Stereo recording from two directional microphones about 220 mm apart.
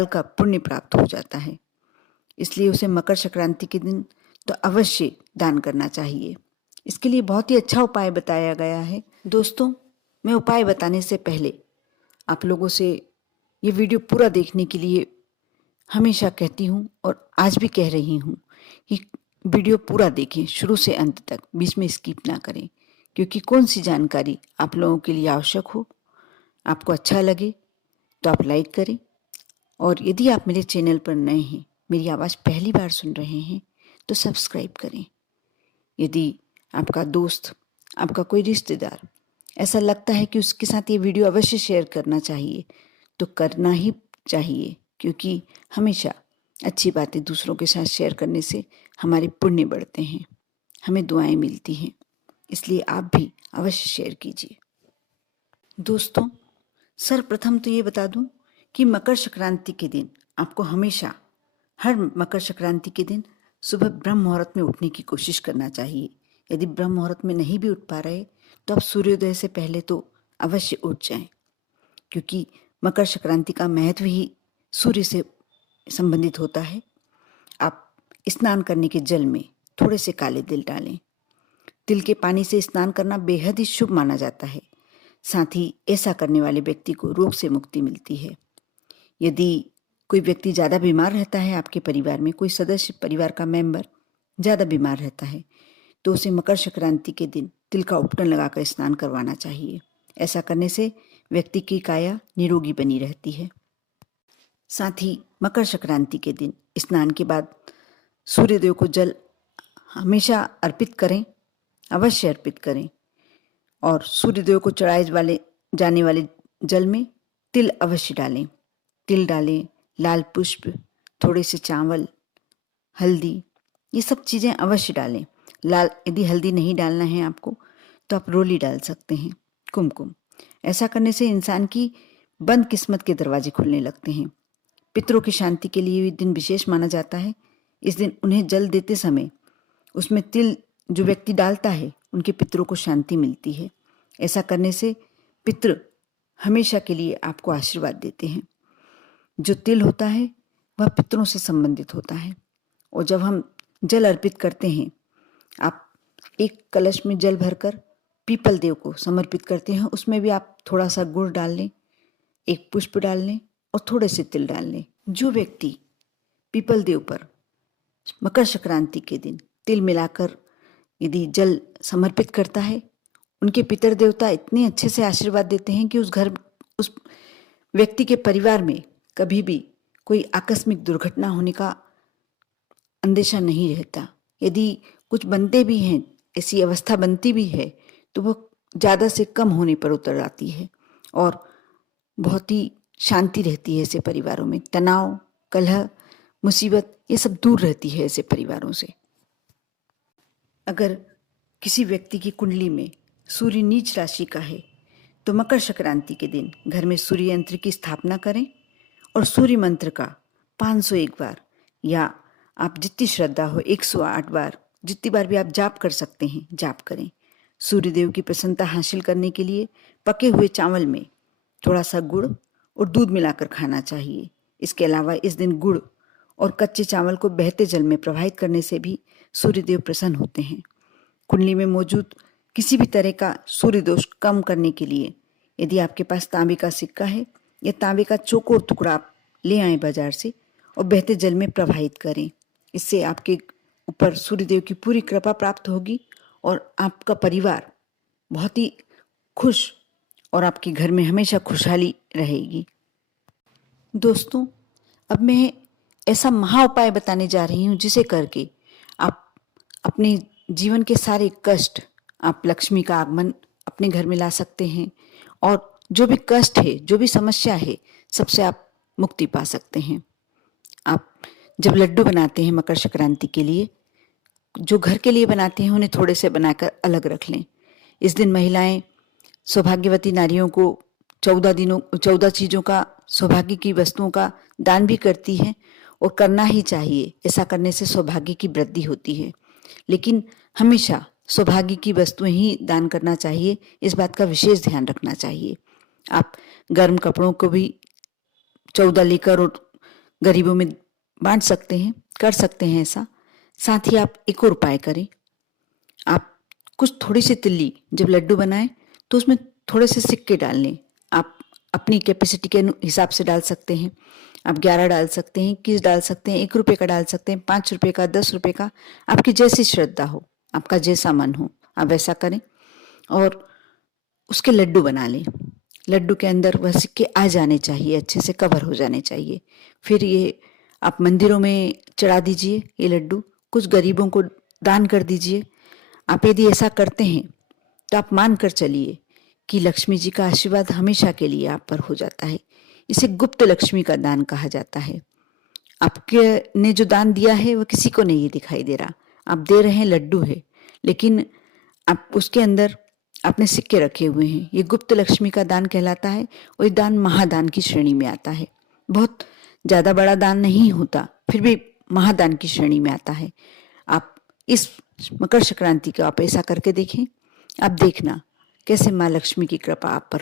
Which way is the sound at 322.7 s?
30° left (ahead or behind).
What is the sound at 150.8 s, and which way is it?
Speech, 30° left (ahead or behind).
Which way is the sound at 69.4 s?
40° left (ahead or behind).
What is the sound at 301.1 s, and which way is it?
A woman's voice, 45° left (ahead or behind).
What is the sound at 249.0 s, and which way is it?
Sneeze, 30° left (ahead or behind).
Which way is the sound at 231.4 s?
35° left (ahead or behind).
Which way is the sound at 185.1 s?
35° left (ahead or behind).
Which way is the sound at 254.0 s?
35° left (ahead or behind).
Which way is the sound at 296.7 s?
45° left (ahead or behind).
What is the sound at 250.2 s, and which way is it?
Speech, 35° left (ahead or behind).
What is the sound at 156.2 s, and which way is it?
Speech, 35° left (ahead or behind).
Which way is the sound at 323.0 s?
40° left (ahead or behind).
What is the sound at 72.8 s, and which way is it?
A woman's voice, 40° left (ahead or behind).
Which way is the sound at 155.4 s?
35° left (ahead or behind).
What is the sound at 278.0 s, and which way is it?
A woman's voice, 45° left (ahead or behind).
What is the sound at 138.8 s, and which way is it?
Speech, 35° left (ahead or behind).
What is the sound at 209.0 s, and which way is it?
Speech, 35° left (ahead or behind).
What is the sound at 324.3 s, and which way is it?
Speech, 45° left (ahead or behind).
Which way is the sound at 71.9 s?
40° left (ahead or behind).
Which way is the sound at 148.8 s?
35° left (ahead or behind).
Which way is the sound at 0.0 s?
35° left (ahead or behind).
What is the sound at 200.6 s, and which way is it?
A woman's voice, 35° left (ahead or behind).